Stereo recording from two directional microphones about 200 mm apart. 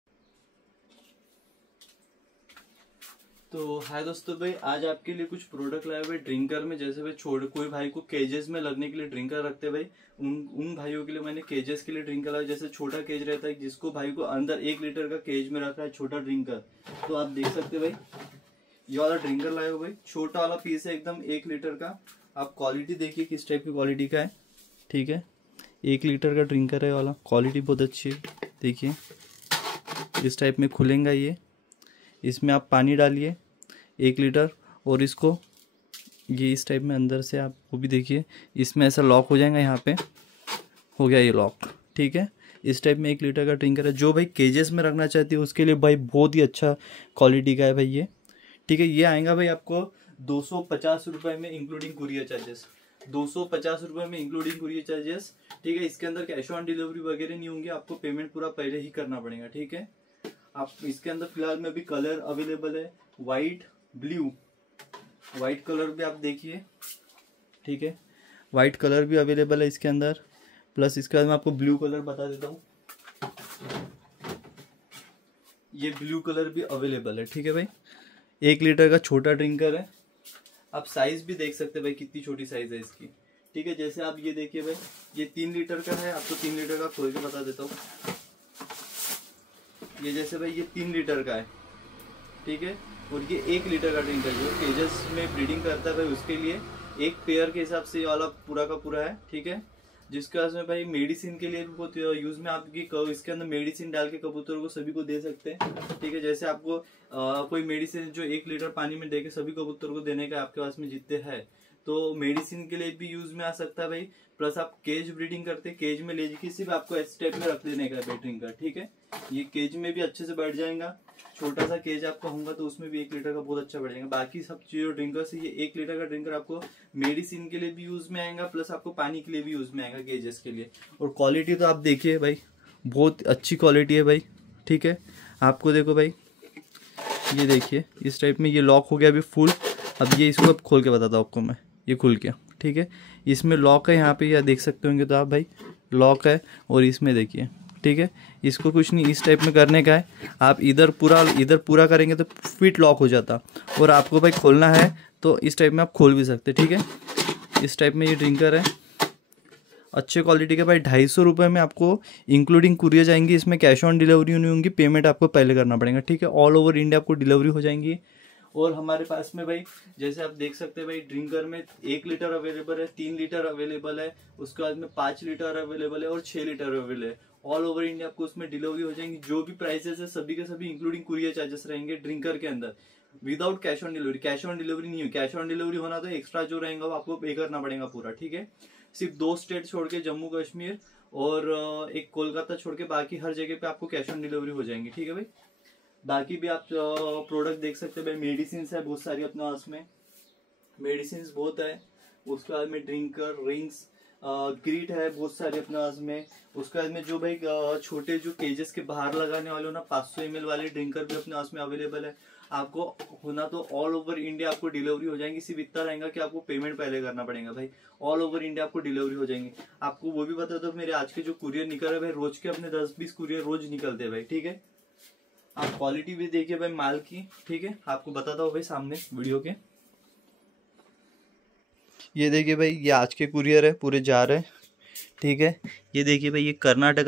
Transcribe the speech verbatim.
तो हाय दोस्तों भाई, आज आपके लिए कुछ प्रोडक्ट लाए हुए ड्रिंकर में। जैसे भाई छोड़ कोई भाई को केजेस में लगने के लिए ड्रिंकर रखते हैं भाई, उन उन भाइयों के लिए मैंने केजेस के लिए ड्रिंकर लाया। जैसे छोटा केज रहता है, जिसको भाई को अंदर एक लीटर का केज में रखा है छोटा ड्रिंकर, तो आप देख सकते हैं भाई ये वाला ड्रिंकर लाए हो भाई। छोटा वाला पीस है एकदम एक लीटर का। आप क्वालिटी देखिए किस टाइप की क्वालिटी का है, ठीक है। एक लीटर का ड्रिंकर है वाला, क्वालिटी बहुत अच्छी है। देखिए इस टाइप में खुलेगा ये। इसमें आप पानी डालिए एक लीटर और इसको ये इस टाइप में अंदर से आप वो भी देखिए, इसमें ऐसा लॉक हो जाएगा। यहाँ पे हो गया ये लॉक, ठीक है। इस टाइप में एक लीटर का ड्रिंकर है। जो भाई केजेस में रखना चाहती है उसके लिए भाई बहुत ही अच्छा क्वालिटी का है भाई ये, ठीक है। ये आएगा भाई आपको दो सौ पचास रुपये में इंक्लूडिंग कुरियर चार्जेस। दो सौ पचास रुपये में इंक्लूडिंग कुरियर चार्जेस, ठीक है। इसके अंदर कैश ऑन डिलीवरी वगैरह नहीं होंगे, आपको पेमेंट पूरा पहले ही करना पड़ेगा, ठीक है। आप इसके अंदर फिलहाल में भी कलर अवेलेबल है, वाइट ब्लू, वाइट कलर भी आप देखिए, ठीक है। वाइट कलर भी अवेलेबल है इसके अंदर। प्लस इसके बाद मैं आपको ब्लू कलर बता देता हूँ, ये ब्लू कलर भी अवेलेबल है, ठीक है भाई। एक लीटर का छोटा ड्रिंकर है। आप साइज भी देख सकते हैं भाई कितनी छोटी साइज है इसकी, ठीक है। जैसे आप ये देखिए भाई, ये तीन लीटर का है। आपको तीन लीटर का खोल के बता देता हूँ। ये जैसे भाई ये तीन लीटर का है, ठीक है। और ये एक लीटर का ड्रिंकर जो केजेस में ब्रीडिंग करता है भाई, उसके लिए एक पेयर के हिसाब से ये वाला पूरा का पूरा है, ठीक है। जिसके वजह में भाई मेडिसिन के लिए भी बहुत यूज में आपकी इसके अंदर मेडिसिन डाल के कबूतरों को सभी को दे सकते हैं, ठीक है। जैसे आपको आ, कोई मेडिसिन जो एक लीटर पानी में देके सभी कबूतरों को देने का आपके पास में जितने है, तो मेडिसिन के लिए भी यूज में आ सकता है भाई। प्लस आप केज ब्रीडिंग करते हैं, केज में ले जाके सिर्फ आपको इस टाइप में रख देने का है ड्रिंकर, ठीक है। ये केज में भी अच्छे से बैठ जाएगा। छोटा सा केज आपका होगा तो उसमें भी एक लीटर का बहुत अच्छा बढ़ जाएगा। बाकी सब चीजों ड्रिंकर से ये एक लीटर का ड्रिंकर आपको मेडिसिन के लिए भी यूज में आएगा, प्लस आपको पानी के लिए भी यूज में आएगा केजेस के लिए। और क्वालिटी तो आप देखिए भाई, बहुत अच्छी क्वालिटी है भाई, ठीक है। आपको देखो भाई, ये देखिए इस टाइप में ये लॉक हो गया अभी फुल। अब ये इसको अब खोल के बताता हूँ आपको मैं, ये खुल गया, ठीक है। इसमें लॉक है, यहाँ पे या देख सकते होंगे तो आप भाई लॉक है। और इसमें देखिए, ठीक है। इसको कुछ नहीं इस टाइप में करने का है। आप इधर पूरा इधर पूरा करेंगे तो फिट लॉक हो जाता, और आपको भाई खोलना है तो इस टाइप में आप खोल भी सकते, ठीक है। इस टाइप में ये ड्रिंकर है, अच्छे क्वालिटी के भाई। ढाई सौ रुपये में आपको इंक्लूडिंग कुरियर जाएंगी। इसमें कैश ऑन डिलीवरी नहीं होंगी, पेमेंट आपको पहले करना पड़ेगा, ठीक है। ऑल ओवर इंडिया आपको डिलीवरी हो जाएंगी। और हमारे पास में भाई जैसे आप देख सकते हैं भाई, ड्रिंकर में एक लीटर अवेलेबल है, तीन लीटर अवेलेबल है, उसके बाद में पाँच लीटर अवेलेबल है और छः लीटर अवेलेबल है। ऑल ओवर इंडिया आपको उसमें डिलीवरी हो जाएंगी। जो भी प्राइसेस है सभी के सभी इंक्लूडिंग कुरियर चार्जेस रहेंगे ड्रिंकर के अंदर, without cash on delivery. Cash on delivery नहीं हो, कैश ऑन डिलीवरी होना तो एक्स्ट्रा जो रहेगा वो आपको पे करना पड़ेगा पूरा, ठीक है। सिर्फ दो स्टेट छोड़ के, जम्मू कश्मीर और एक कोलकाता छोड़ के, बाकी हर जगह पे आपको कैश ऑन डिलीवरी हो जाएंगी, ठीक है भाई। बाकी भी आप प्रोडक्ट देख सकते हैं भाई। मेडिसिन है बहुत सारी अपने पास में, मेडिसिन बहुत है। उसके बाद में ड्रिंकर, रिंग्स, ग्रीट है बहुत सारे अपने पास में। उसके बाद में जो भाई छोटे जो केजेस के बाहर लगाने वाले हो ना, पाँच सौ एम एल वाले ड्रिंकर भी अपने पास में अवेलेबल है। आपको होना तो ऑल ओवर इंडिया आपको डिलीवरी हो जाएंगी। सिर्फ इतना रहेगा कि आपको पेमेंट पहले करना पड़ेगा भाई। ऑल ओवर इंडिया आपको डिलीवरी हो जाएंगी। आपको वो भी बता दो, मेरे आज के जो कुरियर निकल रहे भाई, रोज के अपने दस बीस कुरियर रोज निकलते हैं भाई, ठीक है। आप क्वालिटी भी देखिए भाई माल की, ठीक है। आपको बताता हूँ भाई सामने वीडियो के, ये देखिए भाई, ये आज के कुरियर है, पूरे जा रहे हैं, ठीक है। ये देखिए भाई, ये कर्नाटक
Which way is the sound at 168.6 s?
20° left (ahead or behind).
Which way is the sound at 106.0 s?
5° left (ahead or behind).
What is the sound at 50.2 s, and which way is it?
Speech, 25° left (ahead or behind).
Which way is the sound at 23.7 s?
50° left (ahead or behind).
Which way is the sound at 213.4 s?
5° left (ahead or behind).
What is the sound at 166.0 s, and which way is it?
Speech, 60° left (ahead or behind).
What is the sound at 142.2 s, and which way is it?
Speech, 60° left (ahead or behind).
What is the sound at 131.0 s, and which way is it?
Speech, 35° left (ahead or behind).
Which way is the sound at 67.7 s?
35° left (ahead or behind).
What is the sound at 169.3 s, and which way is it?
Speech, 5° left (ahead or behind).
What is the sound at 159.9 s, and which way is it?
Speech, 60° left (ahead or behind).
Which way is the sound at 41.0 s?
55° left (ahead or behind).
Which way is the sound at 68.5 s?
55° left (ahead or behind).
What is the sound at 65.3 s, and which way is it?
Speech, 5° left (ahead or behind).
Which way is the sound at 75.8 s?
10° left (ahead or behind).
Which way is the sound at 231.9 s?
5° left (ahead or behind).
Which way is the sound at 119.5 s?
5° left (ahead or behind).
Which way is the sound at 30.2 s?
50° left (ahead or behind).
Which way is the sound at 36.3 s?
50° left (ahead or behind).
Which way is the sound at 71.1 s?
55° left (ahead or behind).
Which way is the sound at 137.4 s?
65° left (ahead or behind).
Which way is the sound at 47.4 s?
35° left (ahead or behind).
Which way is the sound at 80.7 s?
10° left (ahead or behind).